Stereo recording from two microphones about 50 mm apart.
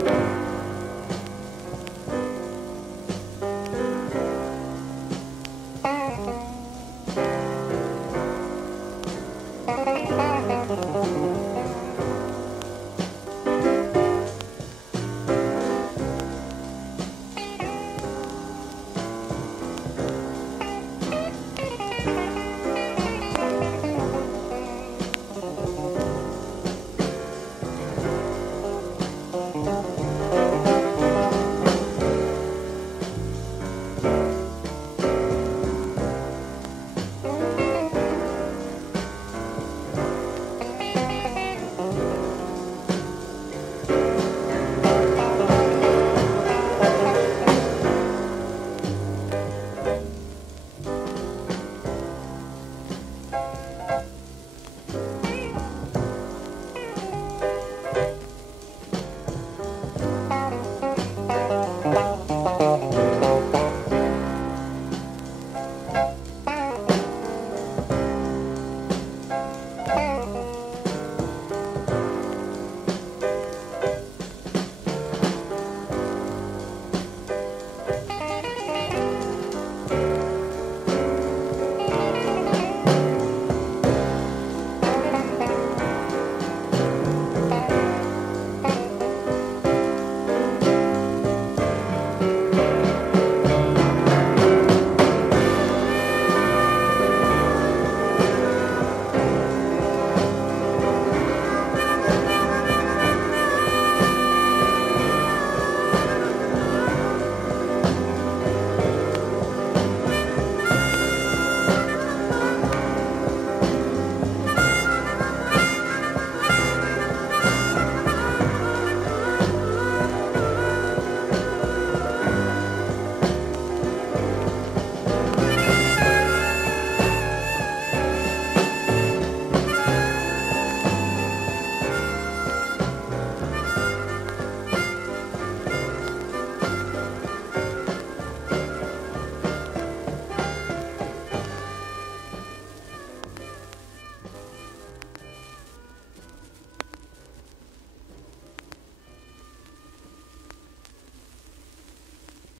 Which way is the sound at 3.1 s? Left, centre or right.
Centre.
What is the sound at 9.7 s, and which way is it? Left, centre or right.
Music, centre.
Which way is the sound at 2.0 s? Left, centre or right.
Centre.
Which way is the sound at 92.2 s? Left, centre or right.
Centre.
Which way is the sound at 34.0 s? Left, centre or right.
Centre.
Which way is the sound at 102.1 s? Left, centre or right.
Centre.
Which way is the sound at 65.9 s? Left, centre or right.
Centre.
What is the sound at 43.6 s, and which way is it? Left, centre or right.
Music, centre.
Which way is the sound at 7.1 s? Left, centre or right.
Centre.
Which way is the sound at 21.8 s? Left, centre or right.
Centre.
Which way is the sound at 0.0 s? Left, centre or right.
Centre.